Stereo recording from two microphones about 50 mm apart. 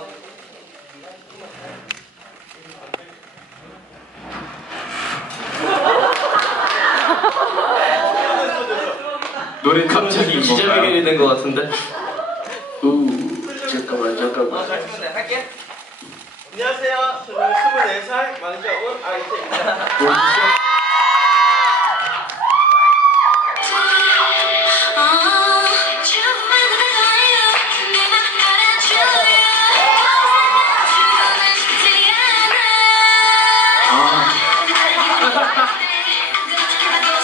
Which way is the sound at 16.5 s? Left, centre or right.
Centre.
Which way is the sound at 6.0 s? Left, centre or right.
Right.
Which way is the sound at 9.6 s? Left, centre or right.
Left.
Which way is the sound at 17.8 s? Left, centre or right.
Centre.